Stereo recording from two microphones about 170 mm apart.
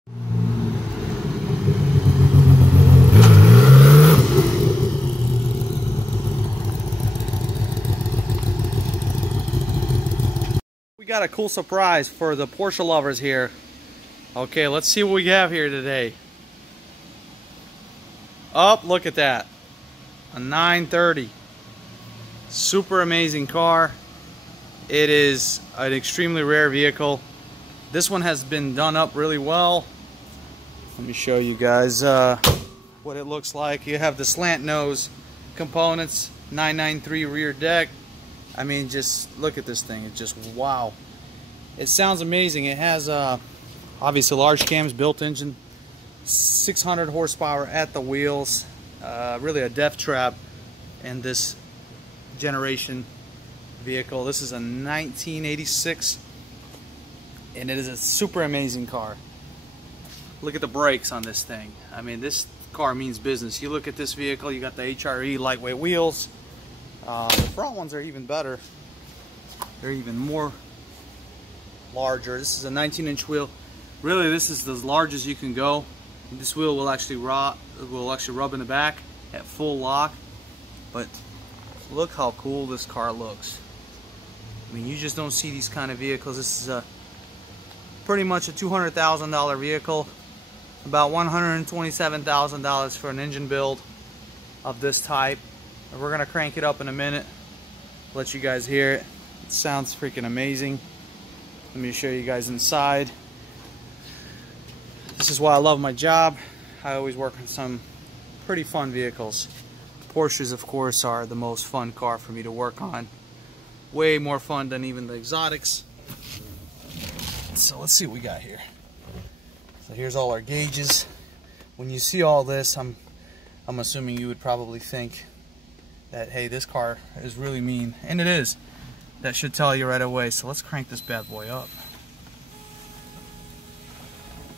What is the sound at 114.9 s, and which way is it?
Speech, 25° right (ahead or behind).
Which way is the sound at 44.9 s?
35° right (ahead or behind).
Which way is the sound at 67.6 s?
15° left (ahead or behind).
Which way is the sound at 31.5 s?
15° right (ahead or behind).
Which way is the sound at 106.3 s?
5° right (ahead or behind).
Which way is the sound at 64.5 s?
15° right (ahead or behind).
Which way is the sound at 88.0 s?
15° right (ahead or behind).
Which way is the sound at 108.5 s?
25° right (ahead or behind).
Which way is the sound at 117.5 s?
10° right (ahead or behind).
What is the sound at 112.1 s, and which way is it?
Speech, 15° right (ahead or behind).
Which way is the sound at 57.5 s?
10° right (ahead or behind).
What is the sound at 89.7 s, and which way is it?
Speech, 15° right (ahead or behind).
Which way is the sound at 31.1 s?
40° right (ahead or behind).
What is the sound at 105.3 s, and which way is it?
Speech, 20° right (ahead or behind).